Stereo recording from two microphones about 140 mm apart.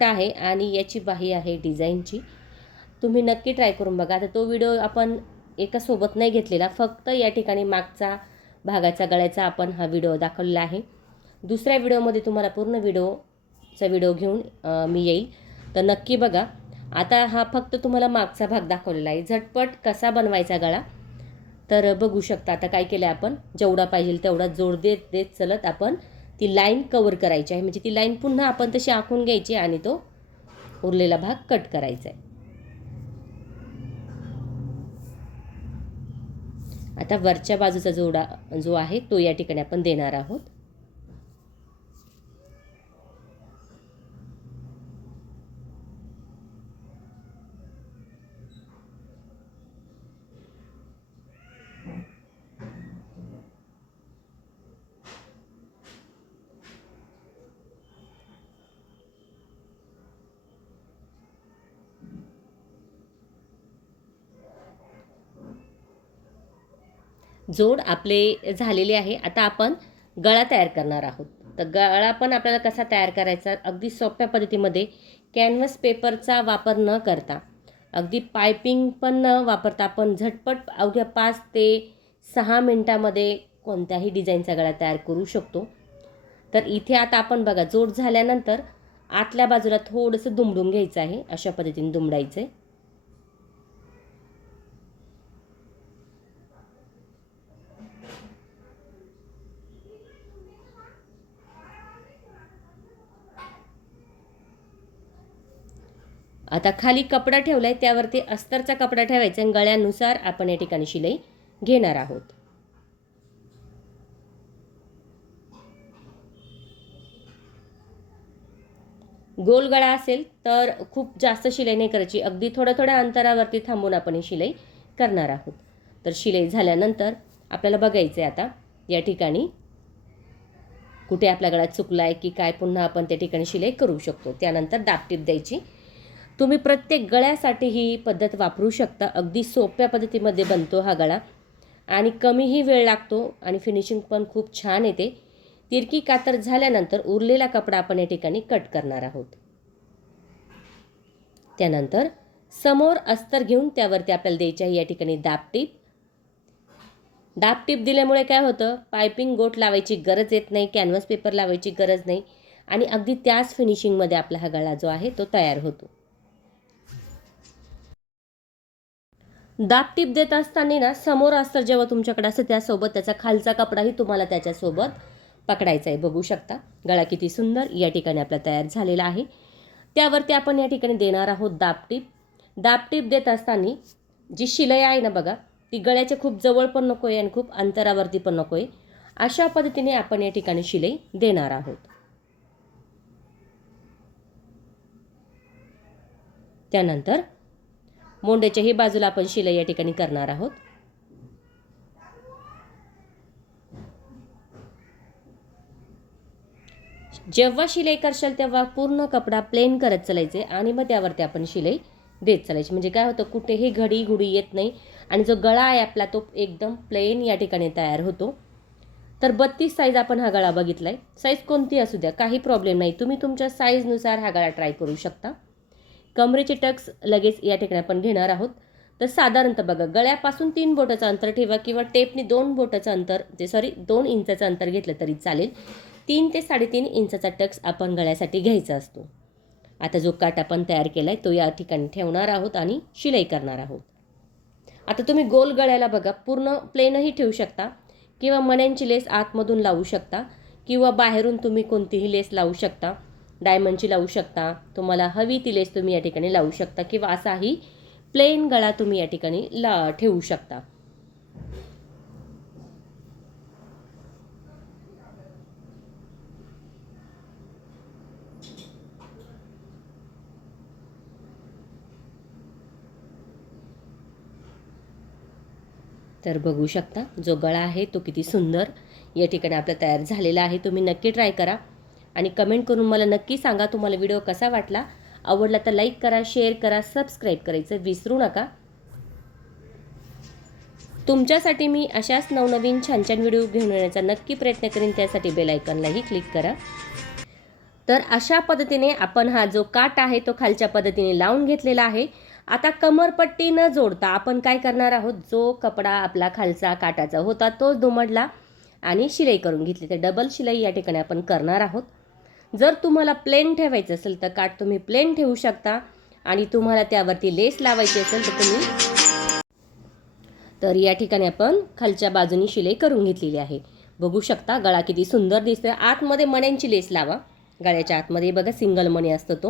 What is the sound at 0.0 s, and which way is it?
A woman's voice, 35° left (ahead or behind).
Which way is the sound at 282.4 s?
35° left (ahead or behind).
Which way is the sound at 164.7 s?
40° left (ahead or behind).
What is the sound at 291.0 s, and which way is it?
Speech, 35° left (ahead or behind).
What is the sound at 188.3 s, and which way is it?
Speech, 35° left (ahead or behind).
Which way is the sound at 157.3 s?
35° left (ahead or behind).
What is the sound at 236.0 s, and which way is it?
A woman's voice, 45° left (ahead or behind).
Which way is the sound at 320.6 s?
25° left (ahead or behind).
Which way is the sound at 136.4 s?
20° left (ahead or behind).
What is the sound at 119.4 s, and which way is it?
Speech, 40° left (ahead or behind).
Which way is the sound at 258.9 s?
35° left (ahead or behind).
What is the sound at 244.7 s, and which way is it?
A woman's voice, 50° left (ahead or behind).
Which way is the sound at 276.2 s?
35° left (ahead or behind).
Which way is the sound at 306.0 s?
25° left (ahead or behind).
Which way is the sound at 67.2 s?
40° left (ahead or behind).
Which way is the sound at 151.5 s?
35° left (ahead or behind).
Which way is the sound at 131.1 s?
40° left (ahead or behind).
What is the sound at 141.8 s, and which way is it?
Speech, 40° left (ahead or behind).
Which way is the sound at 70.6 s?
40° left (ahead or behind).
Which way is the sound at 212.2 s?
30° left (ahead or behind).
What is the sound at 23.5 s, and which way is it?
A woman's voice, 35° left (ahead or behind).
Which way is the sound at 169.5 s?
25° left (ahead or behind).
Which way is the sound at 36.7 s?
40° left (ahead or behind).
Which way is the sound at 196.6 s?
40° left (ahead or behind).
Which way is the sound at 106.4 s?
35° left (ahead or behind).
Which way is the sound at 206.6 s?
35° left (ahead or behind).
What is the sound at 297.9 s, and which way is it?
A woman's voice, 20° left (ahead or behind).